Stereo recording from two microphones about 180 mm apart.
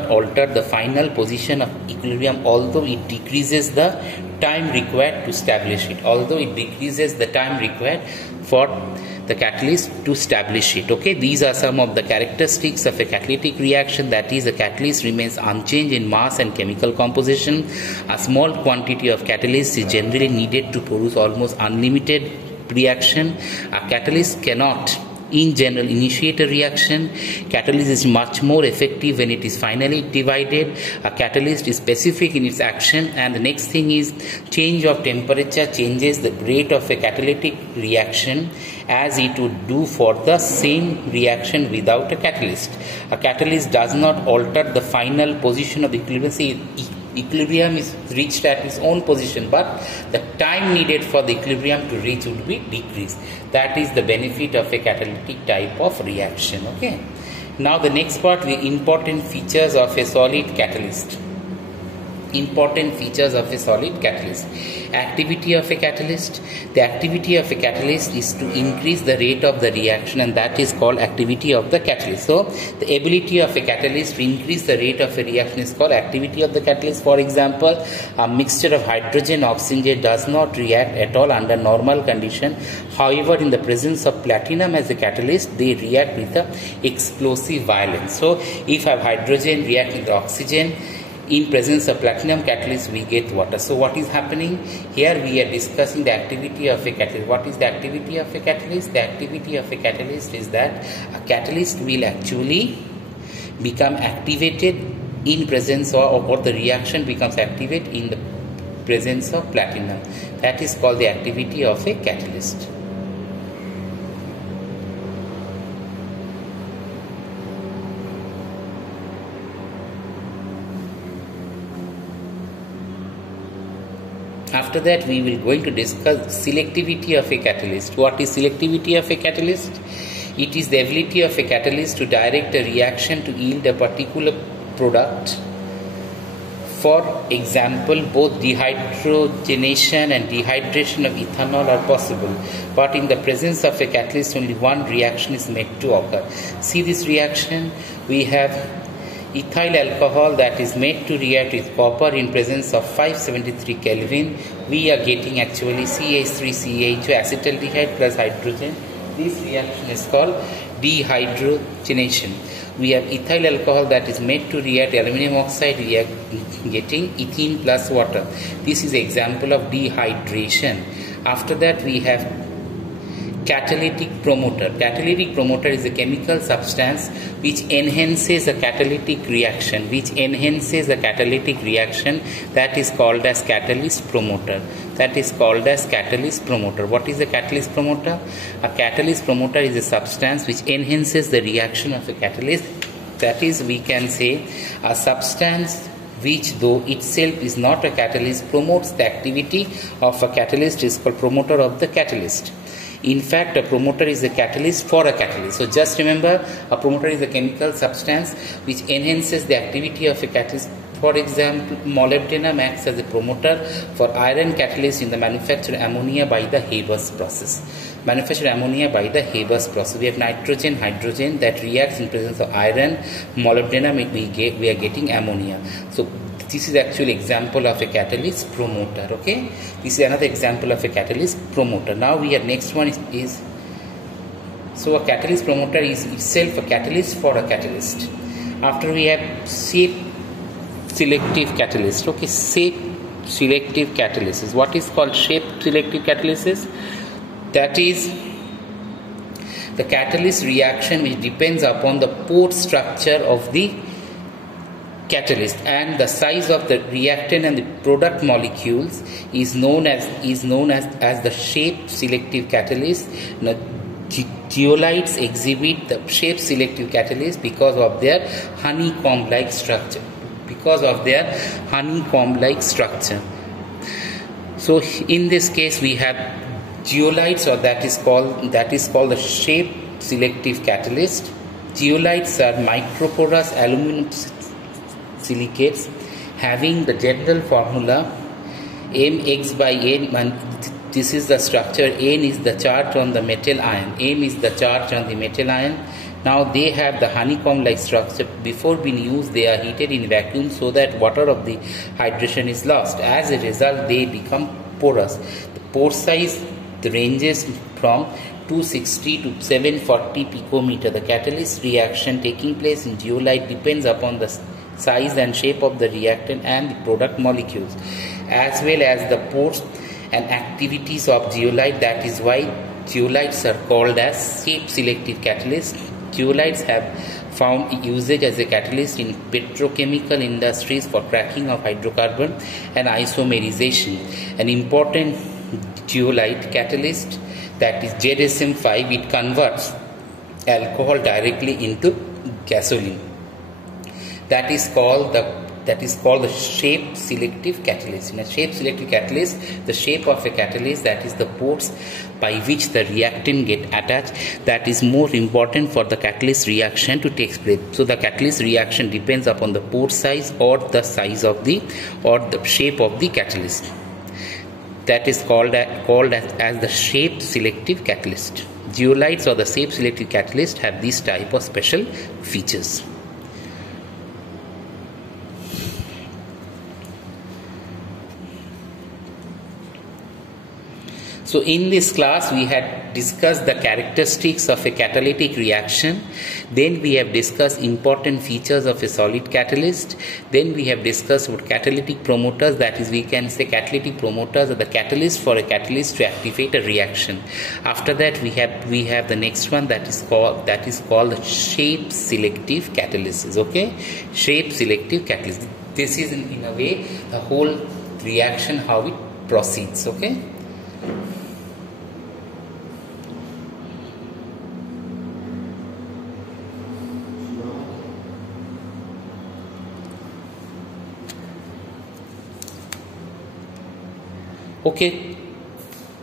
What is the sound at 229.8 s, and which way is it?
A man's voice, 50° left (ahead or behind).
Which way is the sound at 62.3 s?
50° left (ahead or behind).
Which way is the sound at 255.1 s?
50° left (ahead or behind).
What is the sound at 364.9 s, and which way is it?
Speech, 50° left (ahead or behind).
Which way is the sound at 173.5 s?
55° left (ahead or behind).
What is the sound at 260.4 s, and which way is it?
Speech, 55° left (ahead or behind).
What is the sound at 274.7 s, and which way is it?
Speech, 50° left (ahead or behind).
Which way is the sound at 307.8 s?
50° left (ahead or behind).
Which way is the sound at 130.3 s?
55° left (ahead or behind).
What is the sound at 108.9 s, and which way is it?
A man's voice, 50° left (ahead or behind).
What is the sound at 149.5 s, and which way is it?
A man's voice, 45° left (ahead or behind).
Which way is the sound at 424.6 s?
40° left (ahead or behind).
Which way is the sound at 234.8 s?
55° left (ahead or behind).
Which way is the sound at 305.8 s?
50° left (ahead or behind).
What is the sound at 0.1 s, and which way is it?
Speech, 50° left (ahead or behind).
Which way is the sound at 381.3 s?
40° left (ahead or behind).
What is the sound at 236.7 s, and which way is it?
Speech, 55° left (ahead or behind).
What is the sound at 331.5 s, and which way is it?
Speech, 50° left (ahead or behind).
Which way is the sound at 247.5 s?
45° left (ahead or behind).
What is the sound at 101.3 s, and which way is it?
A man's voice, 55° left (ahead or behind).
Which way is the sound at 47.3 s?
45° left (ahead or behind).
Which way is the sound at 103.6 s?
55° left (ahead or behind).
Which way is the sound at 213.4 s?
55° left (ahead or behind).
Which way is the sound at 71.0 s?
35° left (ahead or behind).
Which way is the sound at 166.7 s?
55° left (ahead or behind).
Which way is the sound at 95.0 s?
45° left (ahead or behind).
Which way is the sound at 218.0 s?
50° left (ahead or behind).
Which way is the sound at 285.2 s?
45° left (ahead or behind).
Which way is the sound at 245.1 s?
Centre (ahead or behind).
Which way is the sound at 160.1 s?
55° left (ahead or behind).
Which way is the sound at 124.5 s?
55° left (ahead or behind).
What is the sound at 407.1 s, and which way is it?
A man's voice, 55° left (ahead or behind).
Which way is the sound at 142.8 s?
45° left (ahead or behind).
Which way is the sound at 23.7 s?
60° left (ahead or behind).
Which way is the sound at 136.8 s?
50° left (ahead or behind).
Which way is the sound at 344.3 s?
55° left (ahead or behind).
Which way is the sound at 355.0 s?
45° left (ahead or behind).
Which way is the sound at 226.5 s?
50° left (ahead or behind).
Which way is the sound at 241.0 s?
35° left (ahead or behind).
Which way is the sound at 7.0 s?
50° left (ahead or behind).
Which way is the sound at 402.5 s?
45° left (ahead or behind).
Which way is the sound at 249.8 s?
55° left (ahead or behind).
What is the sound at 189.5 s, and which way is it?
A man's voice, 45° left (ahead or behind).